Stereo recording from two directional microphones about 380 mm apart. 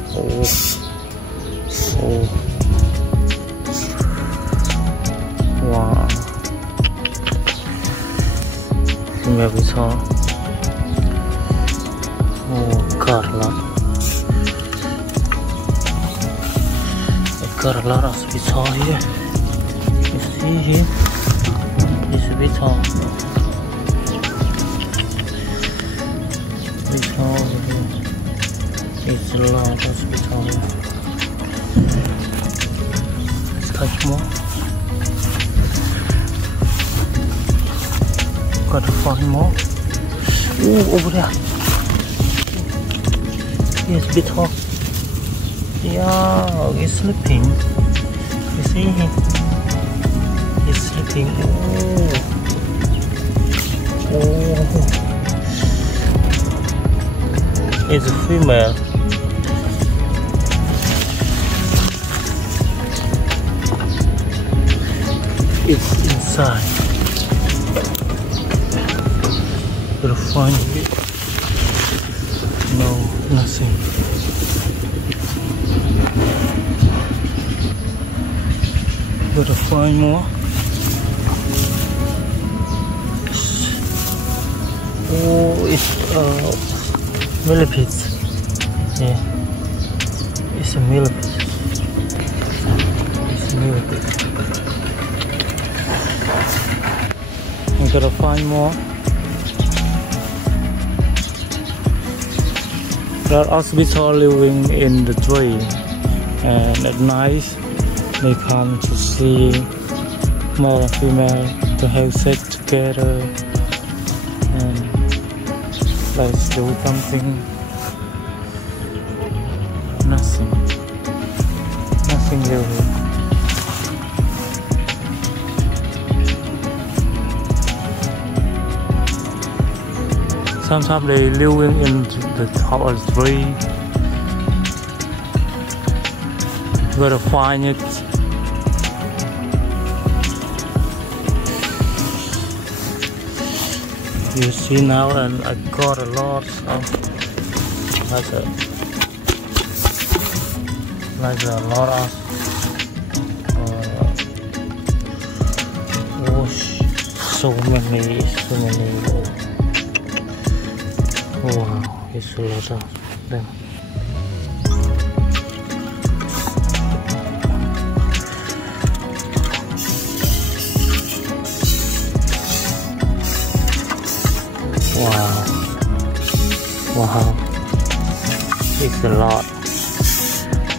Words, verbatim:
โอ้โอ้ว้าว여기서 오 karlar karlar asbitaya istihi isbita isbita islar asbitaya kaçma got to find more. Ooh, over there. Yes, bit hot. Yeah, he's sleeping. You see him? He's sleeping. Oh, oh. It's a female. It's inside. Gotta find it. No, nothing. Gotta find more. Oh, it's uh millipedes. Yeah, it's a millipede. It's a millipede. We gotta find more. There are hospitals living in the tree, and at night they come to see male and female to have sex together and let's do something. Nothing, nothing really. Sometimes they living in the top of the tree. Gotta find it. You see now, and I got a lot of like a like a lot of uh, oh, so many, so many. Wow, it's a lot of them. Wow, wow, it's a lot.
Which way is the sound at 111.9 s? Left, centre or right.
Centre.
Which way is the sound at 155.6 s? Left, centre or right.
Centre.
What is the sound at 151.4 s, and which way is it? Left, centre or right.
Speech, centre.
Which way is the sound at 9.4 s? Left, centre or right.
Centre.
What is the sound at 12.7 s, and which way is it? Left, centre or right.
Music, centre.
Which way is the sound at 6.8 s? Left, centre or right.
Centre.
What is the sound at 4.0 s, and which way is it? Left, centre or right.
Music, centre.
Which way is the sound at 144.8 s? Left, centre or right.
Centre.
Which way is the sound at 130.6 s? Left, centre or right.
Centre.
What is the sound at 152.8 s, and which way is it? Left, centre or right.
Music, centre.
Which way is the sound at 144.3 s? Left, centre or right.
Centre.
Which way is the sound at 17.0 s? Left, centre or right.
Centre.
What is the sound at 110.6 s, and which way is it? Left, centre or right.
Speech, centre.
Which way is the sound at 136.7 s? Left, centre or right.
Centre.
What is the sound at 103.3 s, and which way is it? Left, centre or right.
Speech, centre.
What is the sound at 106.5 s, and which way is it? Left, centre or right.
Speech, centre.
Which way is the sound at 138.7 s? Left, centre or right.
Centre.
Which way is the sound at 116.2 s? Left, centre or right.
Centre.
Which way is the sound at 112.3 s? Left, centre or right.
Centre.